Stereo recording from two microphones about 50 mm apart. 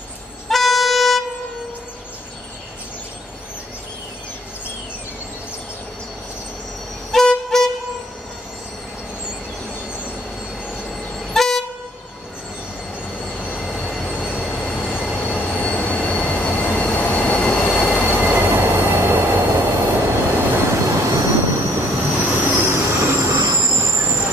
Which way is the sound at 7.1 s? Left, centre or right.
Centre.